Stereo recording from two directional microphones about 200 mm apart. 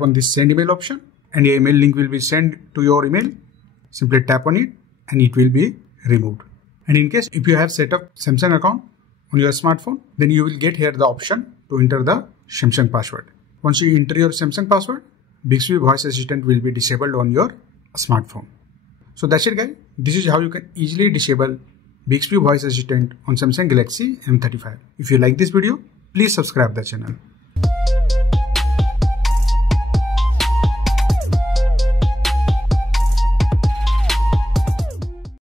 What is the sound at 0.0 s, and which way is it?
Speech, 20° right (ahead or behind).